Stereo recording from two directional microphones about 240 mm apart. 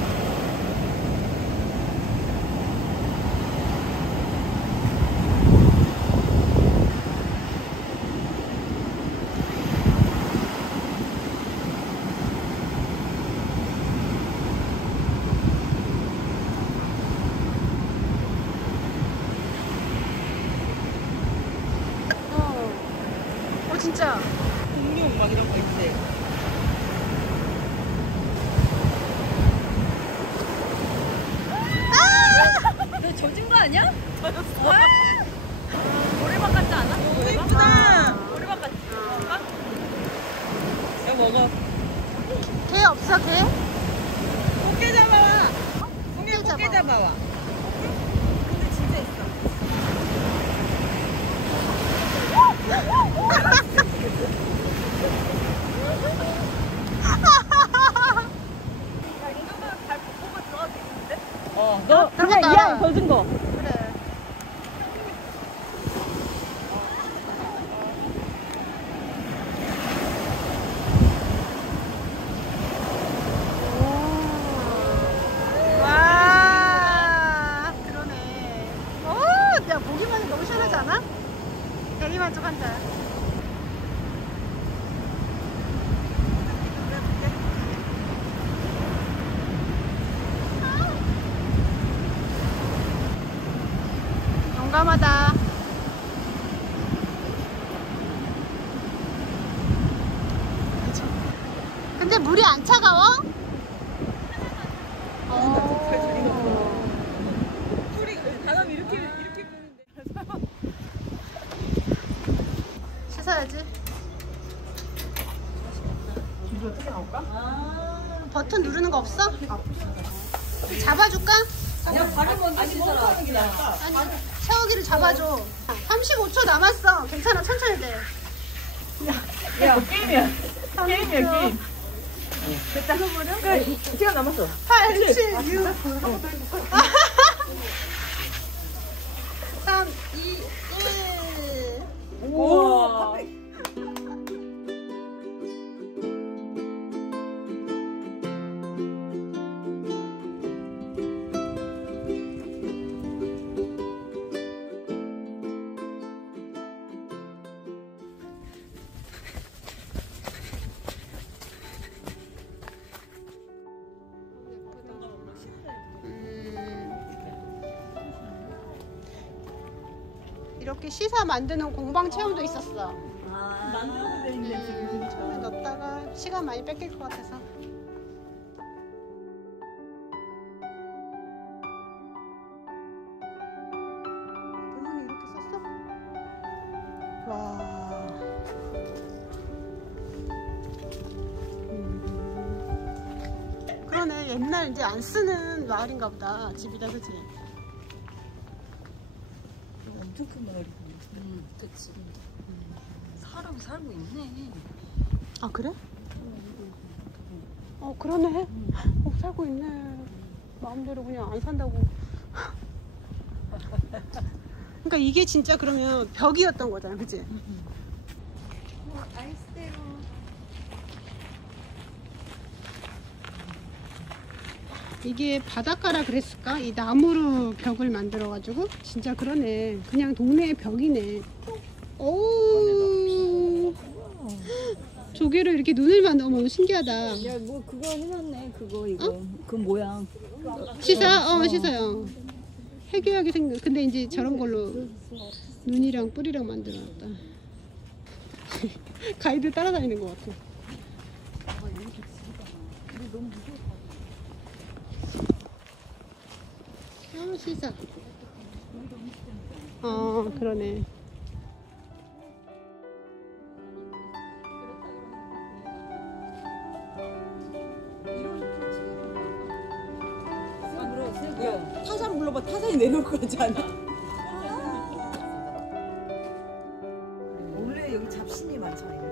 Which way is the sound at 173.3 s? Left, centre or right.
Left.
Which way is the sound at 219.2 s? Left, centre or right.
Centre.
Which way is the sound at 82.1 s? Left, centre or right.
Centre.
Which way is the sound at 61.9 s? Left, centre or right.
Centre.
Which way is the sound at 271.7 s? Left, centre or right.
Centre.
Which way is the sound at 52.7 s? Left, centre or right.
Centre.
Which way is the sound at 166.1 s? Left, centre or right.
Centre.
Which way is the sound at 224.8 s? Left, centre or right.
Centre.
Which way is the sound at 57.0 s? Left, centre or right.
Centre.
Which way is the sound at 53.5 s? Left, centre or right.
Centre.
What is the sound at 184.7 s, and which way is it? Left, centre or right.
Music, centre.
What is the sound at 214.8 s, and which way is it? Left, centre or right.
A woman's voice, right.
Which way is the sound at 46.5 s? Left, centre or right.
Right.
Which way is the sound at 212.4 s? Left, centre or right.
Centre.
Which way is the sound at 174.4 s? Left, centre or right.
Centre.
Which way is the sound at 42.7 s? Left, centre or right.
Centre.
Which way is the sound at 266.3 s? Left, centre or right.
Centre.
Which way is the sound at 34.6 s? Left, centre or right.
Left.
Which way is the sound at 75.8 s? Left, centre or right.
Centre.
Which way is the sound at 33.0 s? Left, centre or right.
Left.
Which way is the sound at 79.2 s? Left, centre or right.
Centre.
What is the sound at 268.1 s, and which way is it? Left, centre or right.
Music, left.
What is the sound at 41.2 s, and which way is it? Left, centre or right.
Speech, right.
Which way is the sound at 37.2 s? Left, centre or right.
Right.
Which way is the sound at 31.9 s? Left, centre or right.
Centre.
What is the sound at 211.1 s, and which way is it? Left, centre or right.
Speech, centre.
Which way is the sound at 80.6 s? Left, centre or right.
Centre.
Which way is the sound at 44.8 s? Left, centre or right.
Right.